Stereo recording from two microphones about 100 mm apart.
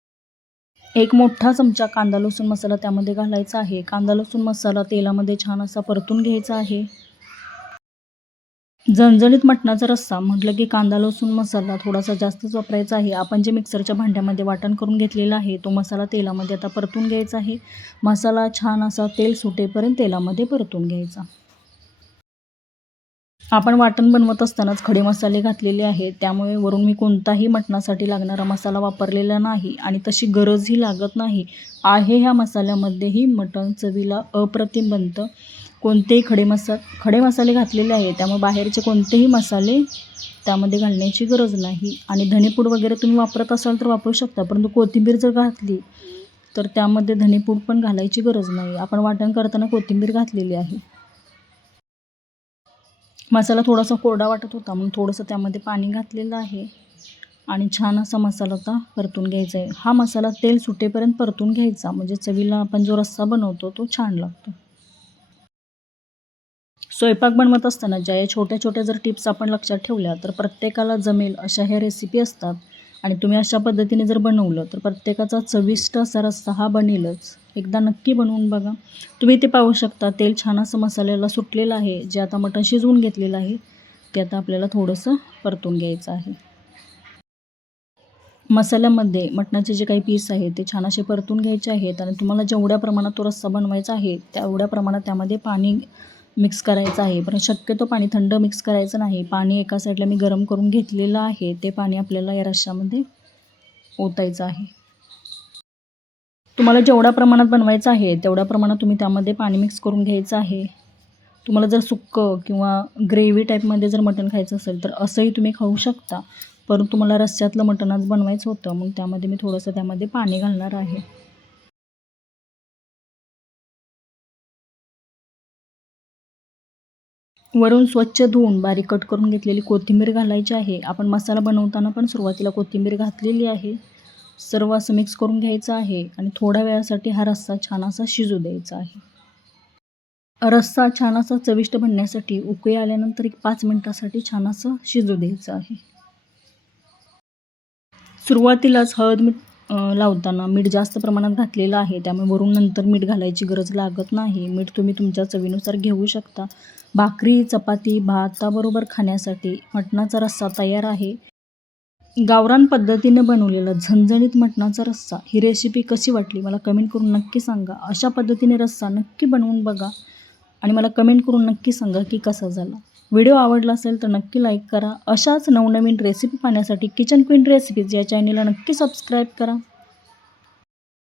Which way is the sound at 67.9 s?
30° left (ahead or behind).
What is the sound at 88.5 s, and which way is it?
Speech, 30° left (ahead or behind).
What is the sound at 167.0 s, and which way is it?
Speech, 25° left (ahead or behind).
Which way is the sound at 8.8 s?
30° left (ahead or behind).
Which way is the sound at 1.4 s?
30° left (ahead or behind).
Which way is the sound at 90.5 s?
30° left (ahead or behind).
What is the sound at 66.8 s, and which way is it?
Speech, 25° left (ahead or behind).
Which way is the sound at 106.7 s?
25° left (ahead or behind).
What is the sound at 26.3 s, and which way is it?
Speech, 25° left (ahead or behind).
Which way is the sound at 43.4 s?
30° left (ahead or behind).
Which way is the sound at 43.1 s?
15° left (ahead or behind).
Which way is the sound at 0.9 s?
20° left (ahead or behind).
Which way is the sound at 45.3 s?
30° left (ahead or behind).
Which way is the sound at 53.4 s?
30° left (ahead or behind).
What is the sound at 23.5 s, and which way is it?
Speech, 25° left (ahead or behind).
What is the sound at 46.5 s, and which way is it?
Speech, 30° left (ahead or behind).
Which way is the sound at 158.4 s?
25° left (ahead or behind).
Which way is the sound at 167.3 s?
35° left (ahead or behind).